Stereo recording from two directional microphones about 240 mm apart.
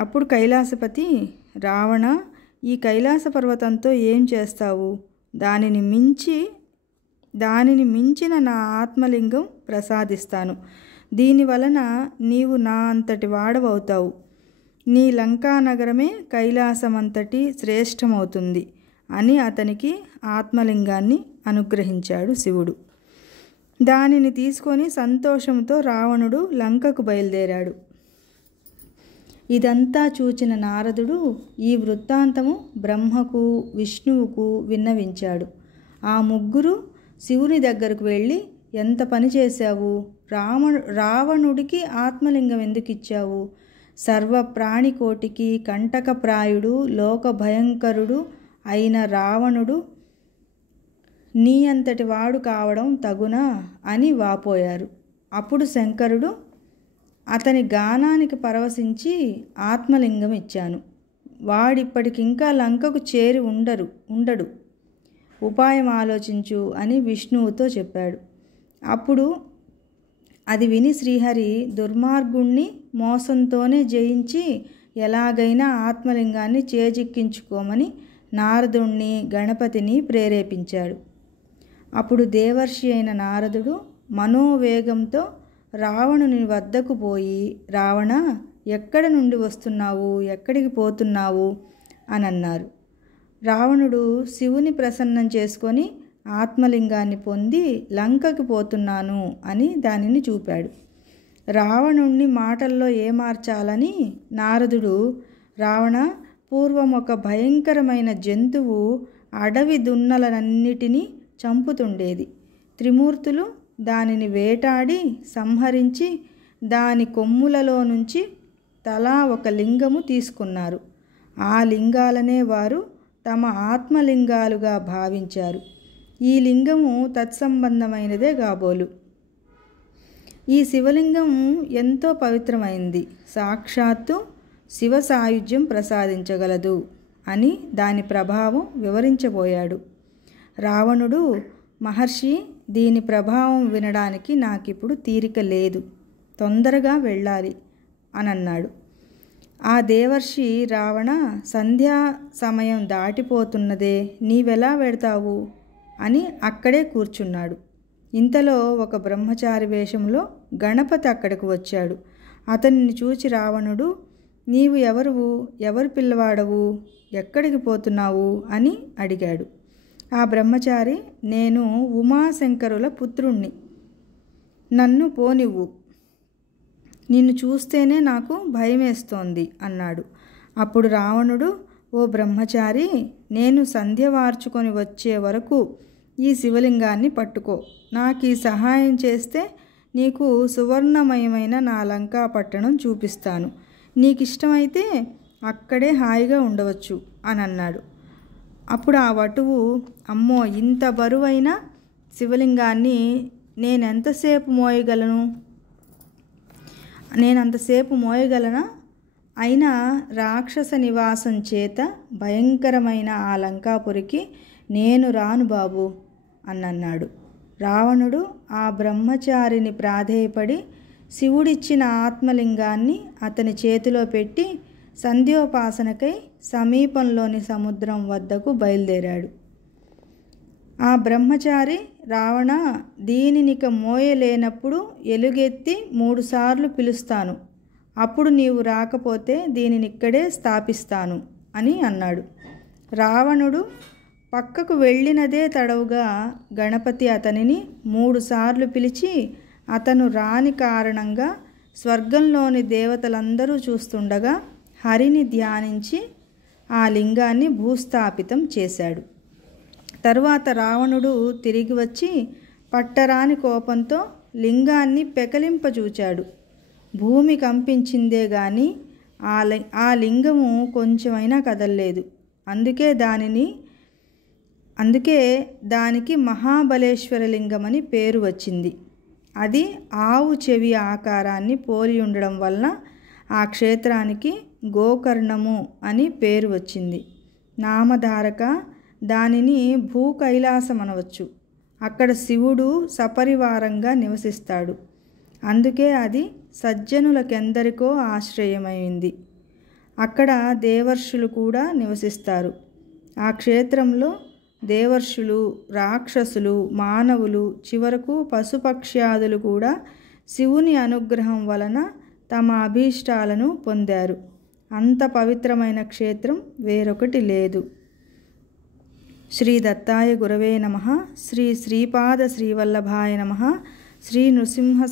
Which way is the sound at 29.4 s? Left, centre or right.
Left.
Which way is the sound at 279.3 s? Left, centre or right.
Left.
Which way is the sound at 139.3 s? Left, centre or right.
Left.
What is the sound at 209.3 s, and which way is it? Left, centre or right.
A woman's voice, left.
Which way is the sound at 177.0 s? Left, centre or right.
Left.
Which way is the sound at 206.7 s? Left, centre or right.
Left.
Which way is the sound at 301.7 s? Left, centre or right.
Left.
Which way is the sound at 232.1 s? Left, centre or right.
Left.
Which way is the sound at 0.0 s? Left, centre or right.
Left.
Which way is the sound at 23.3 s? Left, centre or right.
Left.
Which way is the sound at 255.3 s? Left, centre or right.
Left.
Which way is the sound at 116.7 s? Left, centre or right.
Left.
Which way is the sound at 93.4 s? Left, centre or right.
Left.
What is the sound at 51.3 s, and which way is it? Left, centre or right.
Speech, left.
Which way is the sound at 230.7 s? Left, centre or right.
Left.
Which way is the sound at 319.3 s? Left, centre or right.
Left.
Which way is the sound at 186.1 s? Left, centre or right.
Left.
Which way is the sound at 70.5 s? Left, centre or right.
Left.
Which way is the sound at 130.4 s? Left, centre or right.
Left.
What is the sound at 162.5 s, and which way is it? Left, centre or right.
Speech, left.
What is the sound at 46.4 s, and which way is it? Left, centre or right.
Speech, left.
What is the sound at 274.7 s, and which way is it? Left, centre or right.
Speech, left.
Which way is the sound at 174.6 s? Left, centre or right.
Left.